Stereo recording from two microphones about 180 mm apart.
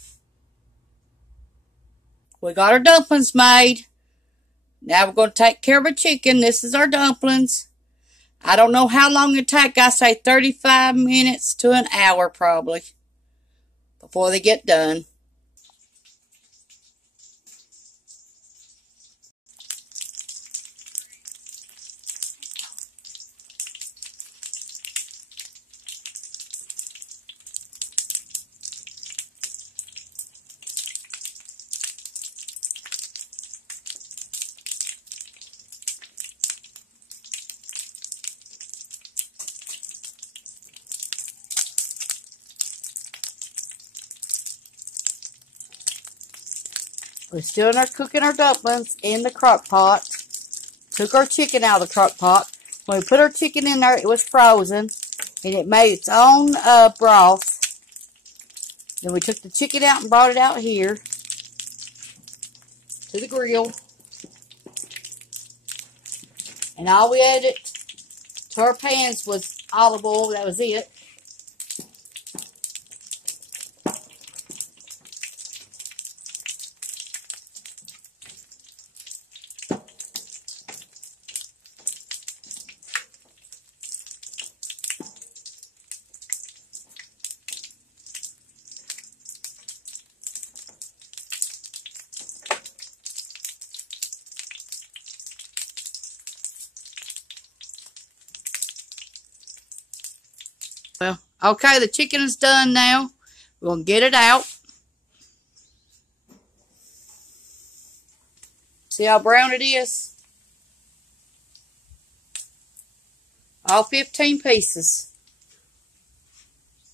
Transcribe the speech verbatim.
We got our dumplings made. Now we're going to take care of our chicken. This is our dumplings. I don't know how long it takes. I say thirty-five minutes to an hour probably before they get done. We're still in our cooking our dumplings in the crock pot. Took our chicken out of the crock pot. When we put our chicken in there, it was frozen. And it made its own uh, broth. Then we took the chicken out and brought it out here to the grill. And all we added to our pans was olive oil. That was it. Well, okay, the chicken is done now. We're going to get it out. See how brown it is? All fifteen pieces.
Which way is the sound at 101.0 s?
Centre (ahead or behind).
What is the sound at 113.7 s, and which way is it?
A woman's voice, centre (ahead or behind).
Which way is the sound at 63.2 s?
25° left (ahead or behind).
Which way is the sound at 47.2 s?
15° left (ahead or behind).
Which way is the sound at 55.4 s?
15° left (ahead or behind).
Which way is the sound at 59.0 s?
20° left (ahead or behind).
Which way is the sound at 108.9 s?
15° left (ahead or behind).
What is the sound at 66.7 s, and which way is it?
Speech, 30° left (ahead or behind).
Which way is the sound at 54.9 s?
10° right (ahead or behind).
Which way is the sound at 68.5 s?
25° left (ahead or behind).